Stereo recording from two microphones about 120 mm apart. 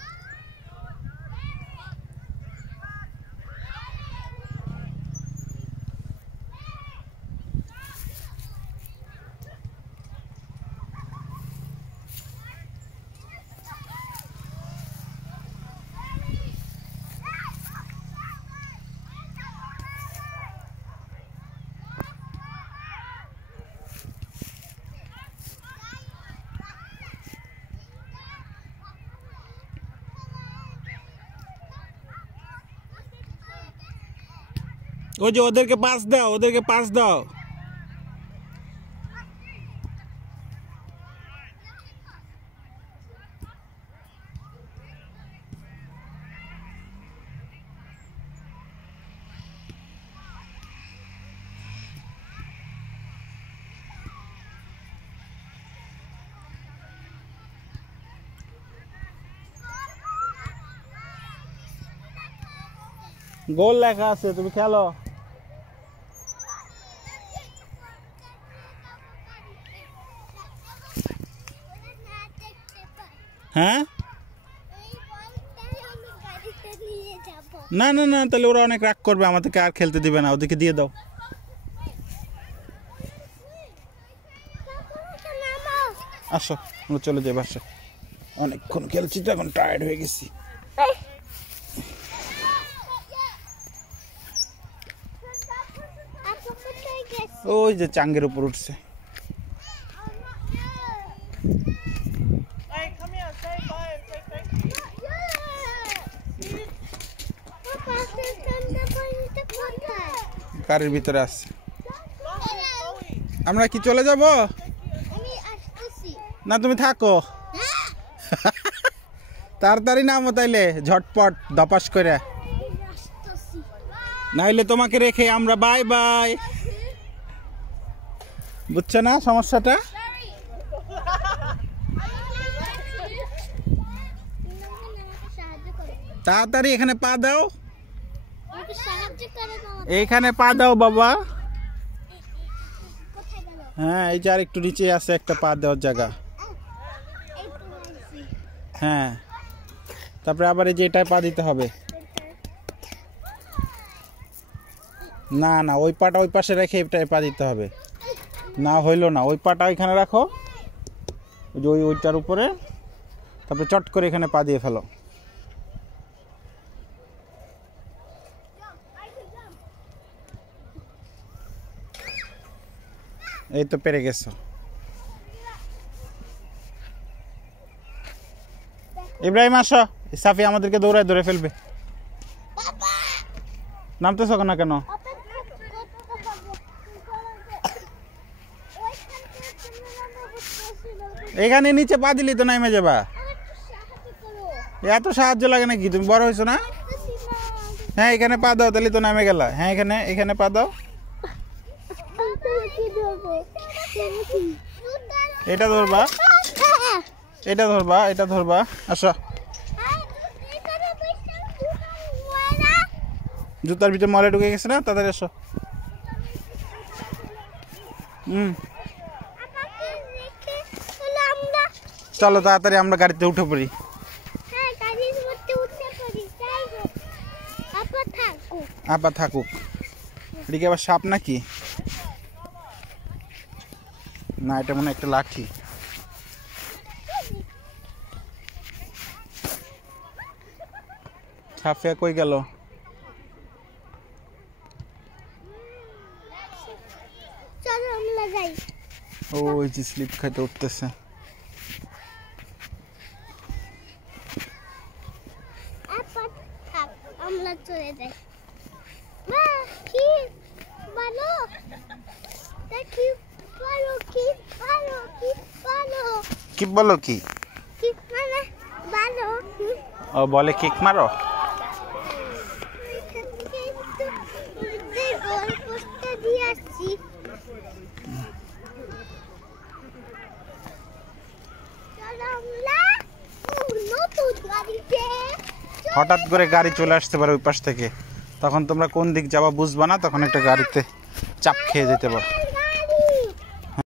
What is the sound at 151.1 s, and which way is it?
Speech, 75° right (ahead or behind).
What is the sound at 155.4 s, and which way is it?
Speech, 60° right (ahead or behind).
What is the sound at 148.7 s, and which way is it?
Speech, 45° right (ahead or behind).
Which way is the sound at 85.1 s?
Centre (ahead or behind).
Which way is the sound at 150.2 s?
45° right (ahead or behind).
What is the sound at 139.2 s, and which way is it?
Speech, 30° right (ahead or behind).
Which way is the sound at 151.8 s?
Centre (ahead or behind).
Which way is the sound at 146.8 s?
20° right (ahead or behind).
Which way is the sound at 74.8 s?
25° right (ahead or behind).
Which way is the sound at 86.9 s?
65° right (ahead or behind).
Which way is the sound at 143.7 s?
40° right (ahead or behind).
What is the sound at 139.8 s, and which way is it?
Speech, 15° right (ahead or behind).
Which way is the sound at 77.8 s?
90° right.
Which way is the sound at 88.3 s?
70° right (ahead or behind).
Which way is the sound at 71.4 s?
20° right (ahead or behind).